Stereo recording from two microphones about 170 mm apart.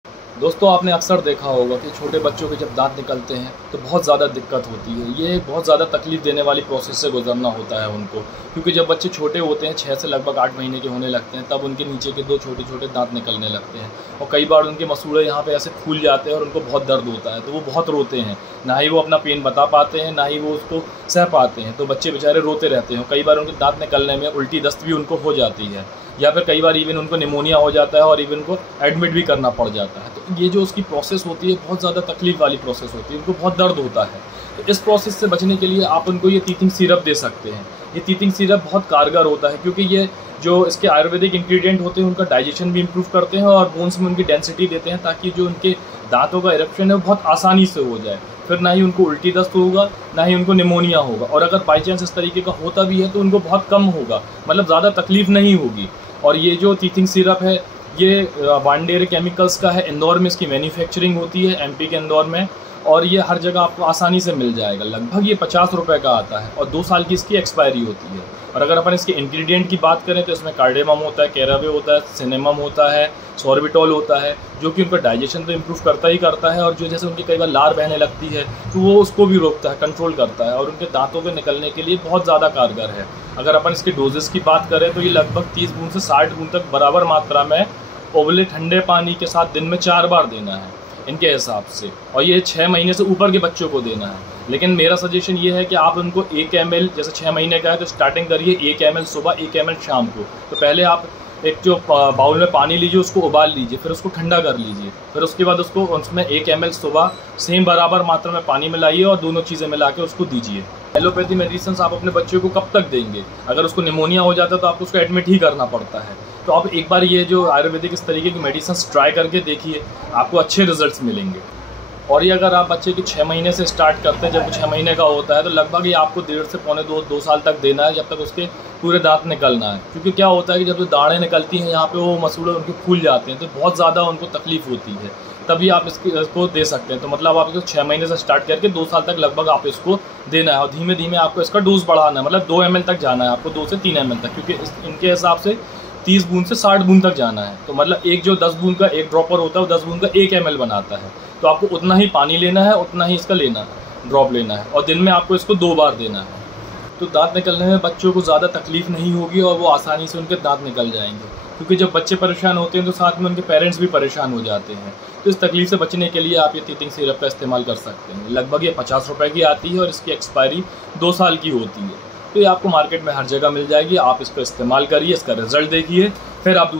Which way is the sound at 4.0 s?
15° right (ahead or behind).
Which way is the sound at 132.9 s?
15° right (ahead or behind).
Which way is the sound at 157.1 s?
15° right (ahead or behind).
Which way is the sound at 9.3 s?
15° right (ahead or behind).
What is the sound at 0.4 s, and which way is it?
A man's voice, 15° right (ahead or behind).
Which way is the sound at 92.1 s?
15° right (ahead or behind).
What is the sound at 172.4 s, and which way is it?
Speech, 15° right (ahead or behind).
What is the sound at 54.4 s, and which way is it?
Speech, 15° right (ahead or behind).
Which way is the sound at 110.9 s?
15° right (ahead or behind).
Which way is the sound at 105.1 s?
15° right (ahead or behind).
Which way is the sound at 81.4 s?
15° right (ahead or behind).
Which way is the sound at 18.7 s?
15° right (ahead or behind).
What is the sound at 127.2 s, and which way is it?
A man's voice, 15° right (ahead or behind).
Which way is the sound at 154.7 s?
15° right (ahead or behind).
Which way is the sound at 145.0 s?
15° right (ahead or behind).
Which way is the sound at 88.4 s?
15° right (ahead or behind).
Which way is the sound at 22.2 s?
15° right (ahead or behind).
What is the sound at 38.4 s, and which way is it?
Speech, 15° right (ahead or behind).